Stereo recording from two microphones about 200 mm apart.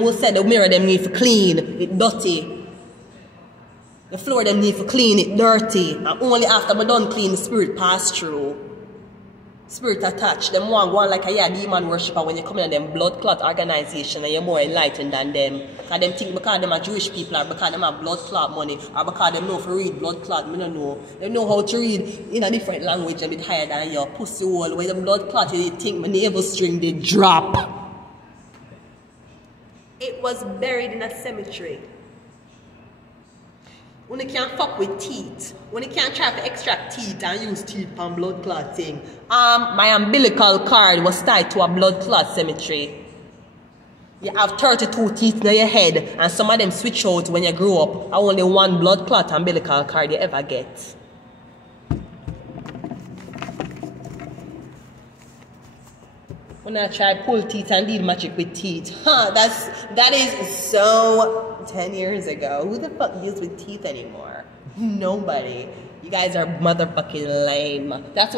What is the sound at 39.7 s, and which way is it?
A woman's voice, 20° right (ahead or behind).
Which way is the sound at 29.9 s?
Centre (ahead or behind).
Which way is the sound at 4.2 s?
25° right (ahead or behind).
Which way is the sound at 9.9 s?
20° right (ahead or behind).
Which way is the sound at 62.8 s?
30° right (ahead or behind).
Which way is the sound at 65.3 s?
20° right (ahead or behind).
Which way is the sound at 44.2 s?
20° right (ahead or behind).